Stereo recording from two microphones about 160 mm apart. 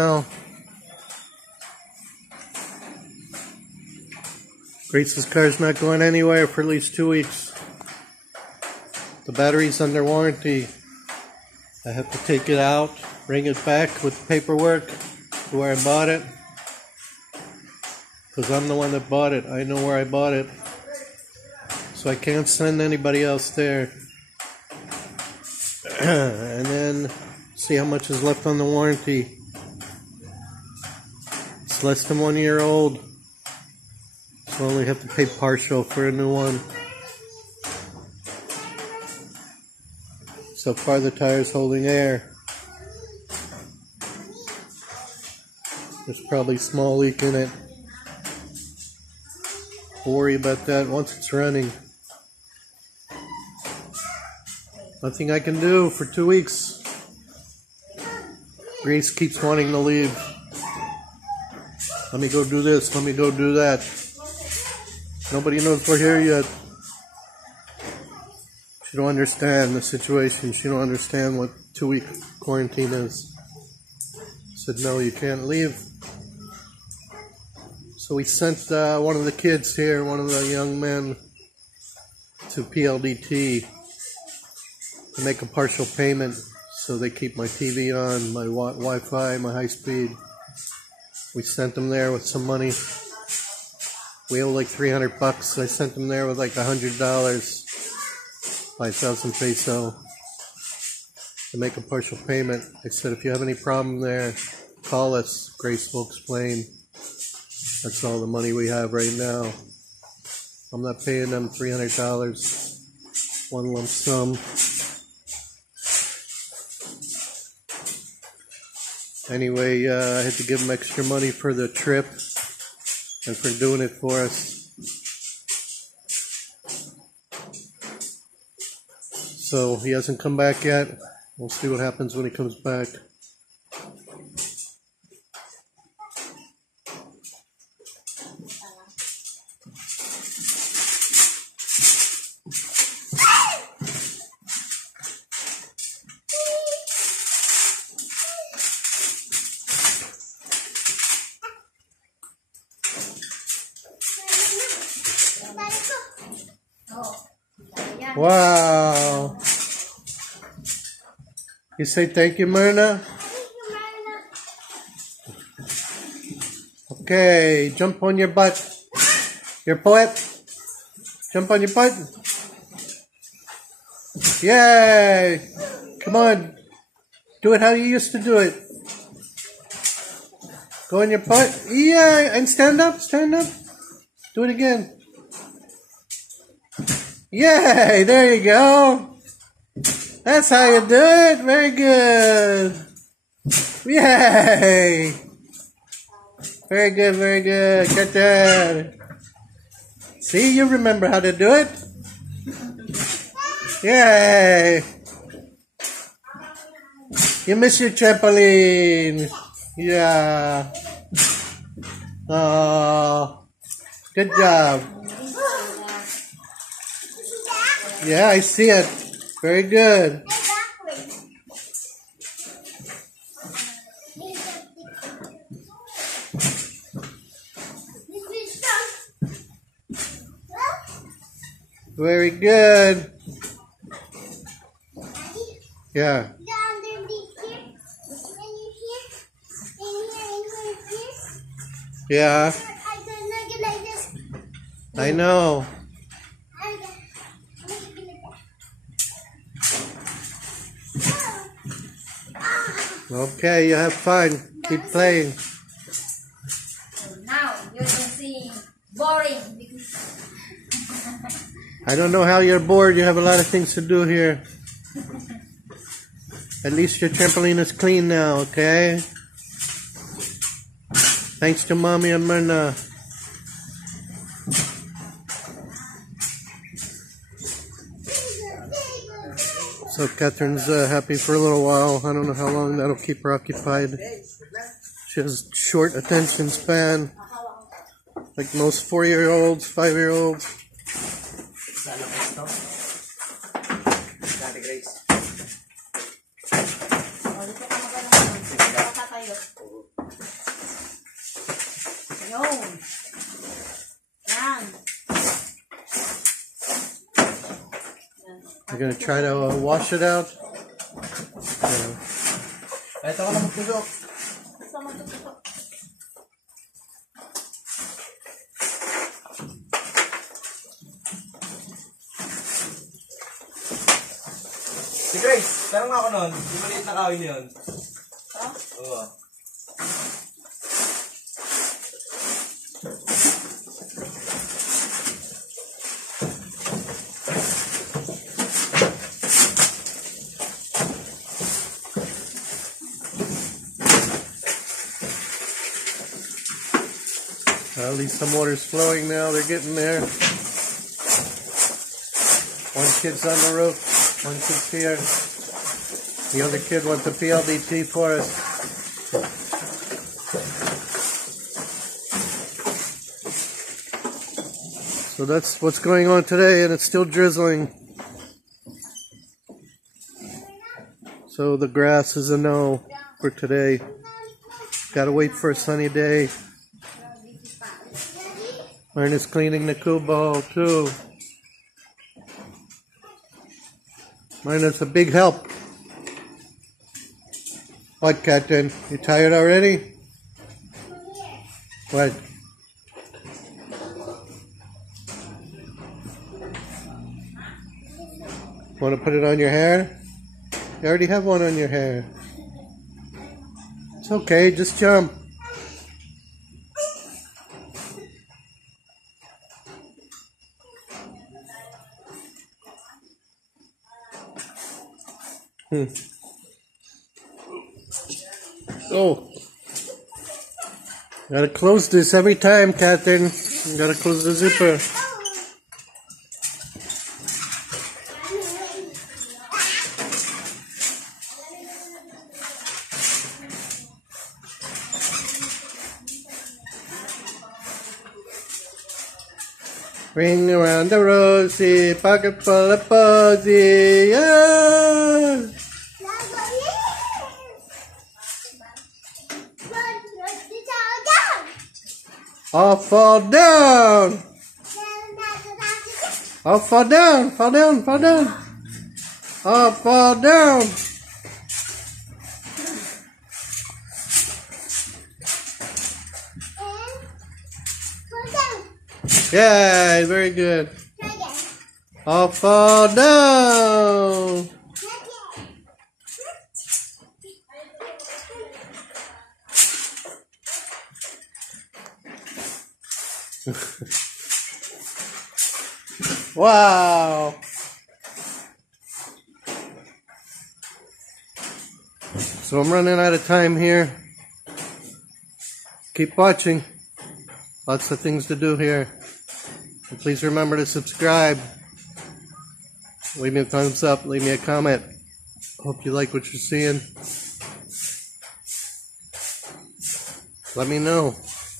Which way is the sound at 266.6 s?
10° right (ahead or behind).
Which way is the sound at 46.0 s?
25° right (ahead or behind).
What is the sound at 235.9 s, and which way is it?
A child's voice, 15° right (ahead or behind).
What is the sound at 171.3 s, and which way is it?
Speech, 15° right (ahead or behind).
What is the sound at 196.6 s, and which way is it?
Speech, 10° right (ahead or behind).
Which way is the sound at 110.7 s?
10° right (ahead or behind).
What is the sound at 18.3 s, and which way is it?
Speech, centre (ahead or behind).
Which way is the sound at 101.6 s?
15° right (ahead or behind).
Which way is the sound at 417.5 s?
25° right (ahead or behind).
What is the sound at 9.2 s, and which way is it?
Speech, centre (ahead or behind).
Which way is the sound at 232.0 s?
10° right (ahead or behind).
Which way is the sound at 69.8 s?
15° right (ahead or behind).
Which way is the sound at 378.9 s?
15° right (ahead or behind).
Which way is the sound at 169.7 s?
15° right (ahead or behind).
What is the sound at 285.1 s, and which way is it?
Speech, 15° right (ahead or behind).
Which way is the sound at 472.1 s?
Centre (ahead or behind).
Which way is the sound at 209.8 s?
15° right (ahead or behind).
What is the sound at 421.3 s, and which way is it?
Speech, 15° right (ahead or behind).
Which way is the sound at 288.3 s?
20° right (ahead or behind).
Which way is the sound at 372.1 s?
10° right (ahead or behind).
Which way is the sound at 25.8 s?
Centre (ahead or behind).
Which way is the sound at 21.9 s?
Centre (ahead or behind).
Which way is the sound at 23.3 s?
Centre (ahead or behind).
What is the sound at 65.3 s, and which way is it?
Speech, 15° right (ahead or behind).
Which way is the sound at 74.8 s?
15° right (ahead or behind).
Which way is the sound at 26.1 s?
10° right (ahead or behind).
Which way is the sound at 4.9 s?
15° right (ahead or behind).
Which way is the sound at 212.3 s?
10° right (ahead or behind).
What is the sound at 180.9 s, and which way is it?
Speech, 15° right (ahead or behind).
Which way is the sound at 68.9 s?
15° right (ahead or behind).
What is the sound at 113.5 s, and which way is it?
Speech, 35° right (ahead or behind).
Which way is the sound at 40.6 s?
15° right (ahead or behind).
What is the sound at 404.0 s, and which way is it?
Speech, 20° right (ahead or behind).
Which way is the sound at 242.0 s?
Centre (ahead or behind).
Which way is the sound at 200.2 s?
10° right (ahead or behind).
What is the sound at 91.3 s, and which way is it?
Speech, 10° right (ahead or behind).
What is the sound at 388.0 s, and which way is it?
Speech, 15° right (ahead or behind).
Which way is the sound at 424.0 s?
Centre (ahead or behind).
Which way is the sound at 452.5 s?
10° right (ahead or behind).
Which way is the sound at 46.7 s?
25° right (ahead or behind).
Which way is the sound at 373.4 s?
10° right (ahead or behind).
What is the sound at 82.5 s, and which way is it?
Speech, 15° right (ahead or behind).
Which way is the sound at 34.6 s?
15° right (ahead or behind).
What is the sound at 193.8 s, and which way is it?
Speech, 15° right (ahead or behind).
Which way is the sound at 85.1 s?
10° right (ahead or behind).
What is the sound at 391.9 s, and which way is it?
Speech, 25° right (ahead or behind).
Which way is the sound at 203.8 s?
10° right (ahead or behind).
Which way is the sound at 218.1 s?
10° right (ahead or behind).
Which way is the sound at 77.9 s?
10° right (ahead or behind).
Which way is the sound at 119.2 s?
5° right (ahead or behind).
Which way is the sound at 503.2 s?
10° right (ahead or behind).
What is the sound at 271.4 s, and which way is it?
A man's voice, 10° right (ahead or behind).